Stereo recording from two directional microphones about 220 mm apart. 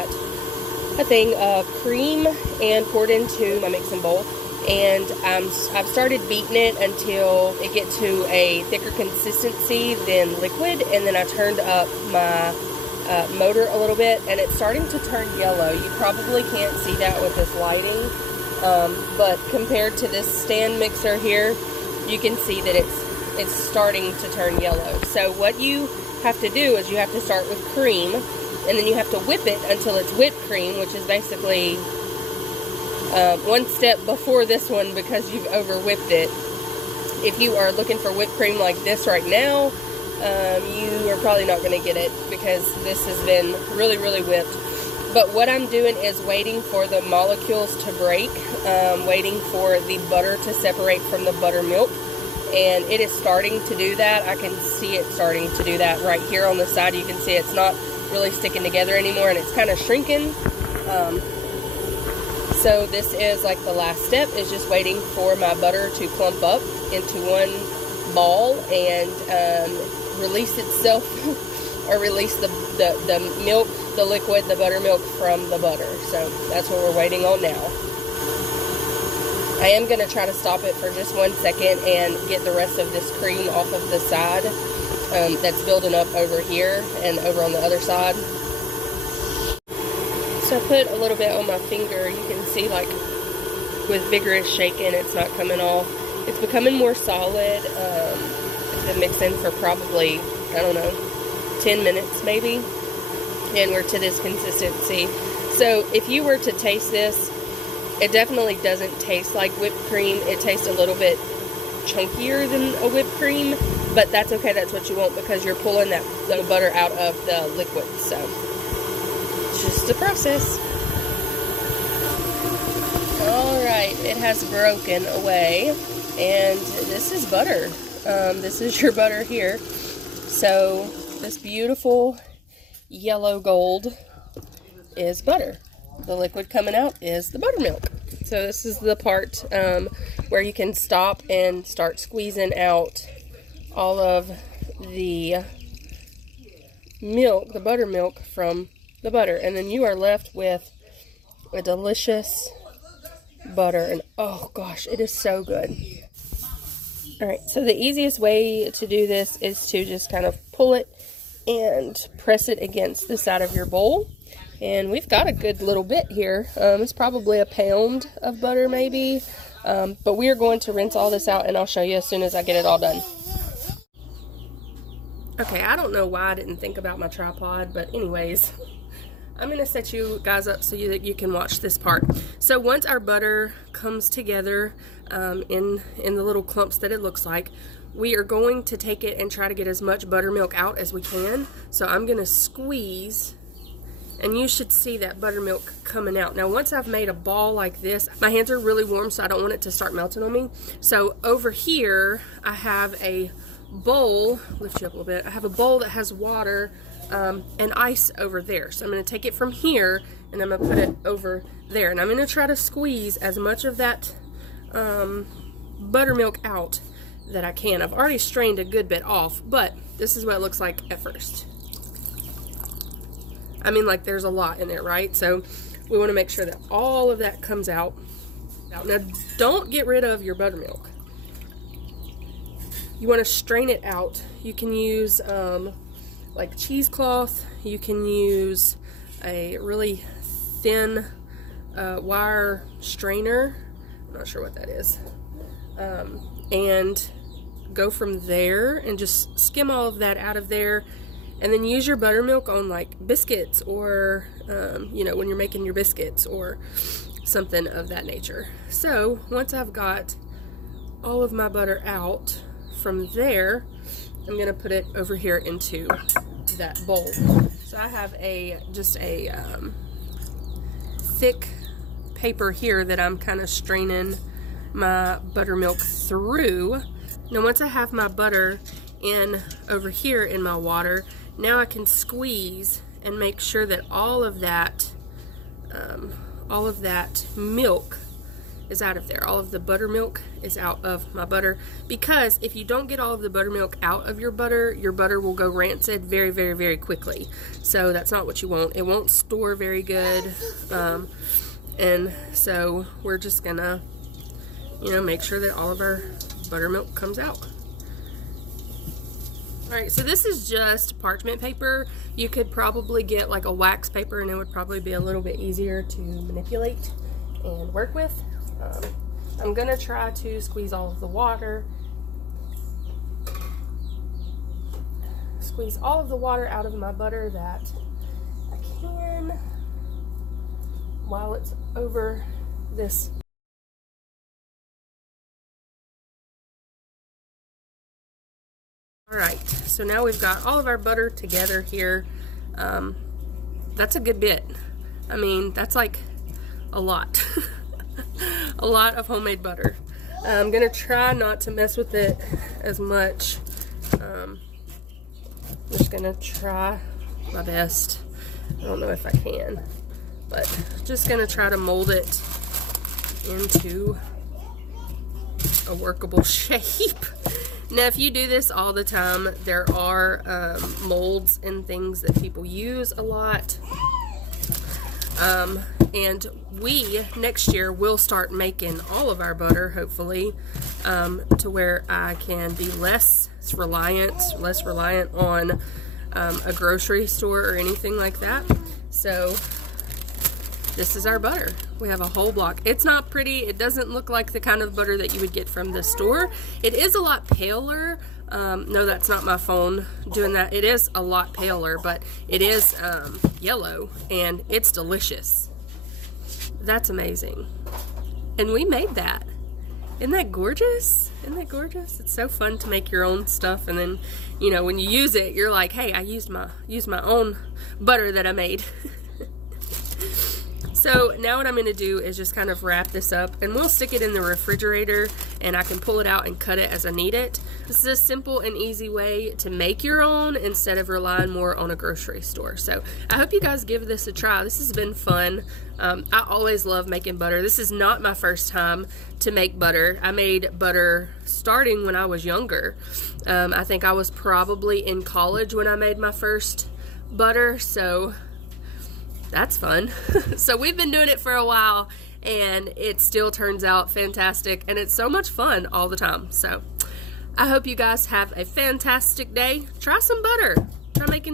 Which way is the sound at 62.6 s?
Centre (ahead or behind).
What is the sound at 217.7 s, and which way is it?
A woman's voice, 90° right.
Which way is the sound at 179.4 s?
40° right (ahead or behind).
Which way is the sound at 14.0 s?
Centre (ahead or behind).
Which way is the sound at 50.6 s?
5° right (ahead or behind).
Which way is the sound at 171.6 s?
5° right (ahead or behind).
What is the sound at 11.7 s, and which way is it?
Speech, 35° right (ahead or behind).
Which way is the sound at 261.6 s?
90° right.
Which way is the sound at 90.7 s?
5° right (ahead or behind).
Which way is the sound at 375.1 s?
90° right.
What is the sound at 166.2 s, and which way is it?
Speech, 45° right (ahead or behind).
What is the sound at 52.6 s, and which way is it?
Speech, centre (ahead or behind).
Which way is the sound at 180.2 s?
90° right.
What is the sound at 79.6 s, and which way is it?
Speech, centre (ahead or behind).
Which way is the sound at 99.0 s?
5° right (ahead or behind).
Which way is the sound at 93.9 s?
5° right (ahead or behind).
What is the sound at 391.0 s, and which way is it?
Speech, 90° right.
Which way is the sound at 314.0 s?
90° right.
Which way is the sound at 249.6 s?
90° right.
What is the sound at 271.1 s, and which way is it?
Speech, 90° right.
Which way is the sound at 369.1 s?
90° right.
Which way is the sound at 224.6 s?
90° right.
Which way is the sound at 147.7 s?
45° right (ahead or behind).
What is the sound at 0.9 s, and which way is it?
Speech, centre (ahead or behind).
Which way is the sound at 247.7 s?
90° right.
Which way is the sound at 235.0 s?
90° right.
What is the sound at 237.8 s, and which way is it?
Speech, 90° right.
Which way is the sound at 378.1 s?
90° right.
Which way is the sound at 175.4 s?
90° right.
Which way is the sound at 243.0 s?
90° right.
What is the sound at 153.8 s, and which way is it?
Speech, centre (ahead or behind).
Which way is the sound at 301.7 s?
90° right.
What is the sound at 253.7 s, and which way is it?
Speech, 90° right.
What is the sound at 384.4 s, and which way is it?
Speech, 90° right.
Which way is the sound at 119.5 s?
10° right (ahead or behind).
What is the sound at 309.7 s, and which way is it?
Speech, 90° right.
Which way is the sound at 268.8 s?
90° right.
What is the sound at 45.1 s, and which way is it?
Speech, 5° right (ahead or behind).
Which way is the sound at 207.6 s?
90° right.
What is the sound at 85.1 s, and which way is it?
Speech, centre (ahead or behind).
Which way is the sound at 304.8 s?
90° right.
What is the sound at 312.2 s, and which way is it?
Speech, 90° right.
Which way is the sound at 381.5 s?
90° right.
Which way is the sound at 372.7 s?
50° right (ahead or behind).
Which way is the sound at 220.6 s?
90° right.